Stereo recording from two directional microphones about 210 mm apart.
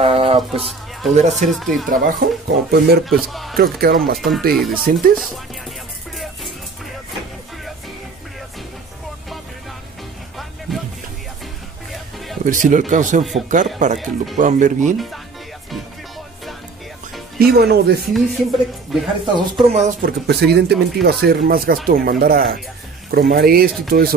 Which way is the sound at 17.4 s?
50° right (ahead or behind).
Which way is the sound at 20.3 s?
50° right (ahead or behind).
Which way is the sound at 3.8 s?
45° right (ahead or behind).